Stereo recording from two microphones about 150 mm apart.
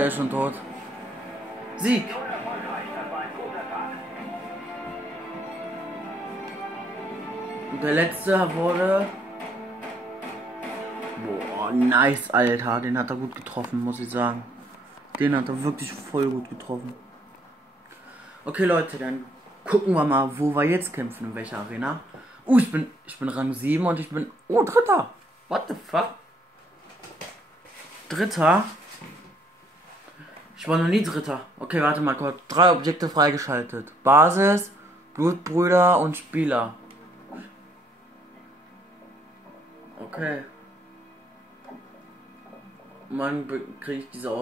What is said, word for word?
Er ist schon tot. Sieg! Und der letzte wurde... Boah, nice, Alter. Den hat er gut getroffen, muss ich sagen. Den hat er wirklich voll gut getroffen. Okay, Leute, dann gucken wir mal, wo wir jetzt kämpfen, in welcher Arena. Uh, ich bin, ich bin Rang sieben und ich bin... Oh, Dritter! What the fuck? Dritter? Ich war noch nie Dritter. Okay, warte mal kurz. Drei Objekte freigeschaltet. Basis, Blutbrüder und Spieler. Okay. Wann kriege ich diese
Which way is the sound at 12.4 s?
15° right (ahead or behind).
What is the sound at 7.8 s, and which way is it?
Speech, 10° right (ahead or behind).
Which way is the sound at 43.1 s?
10° right (ahead or behind).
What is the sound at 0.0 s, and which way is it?
Speech, 10° right (ahead or behind).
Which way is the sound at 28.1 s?
Centre (ahead or behind).